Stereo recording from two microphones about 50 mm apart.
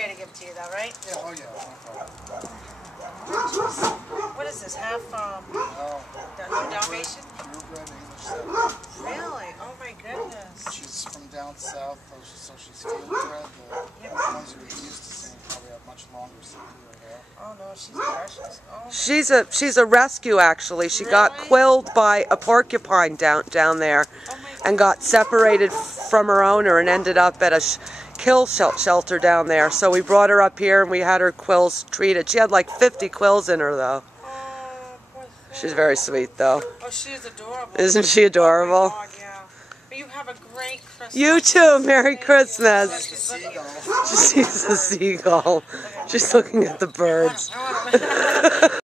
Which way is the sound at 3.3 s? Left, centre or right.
Right.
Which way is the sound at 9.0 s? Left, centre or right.
Centre.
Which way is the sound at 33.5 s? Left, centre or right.
Centre.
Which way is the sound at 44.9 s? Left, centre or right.
Right.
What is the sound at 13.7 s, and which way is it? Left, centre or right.
Dog, right.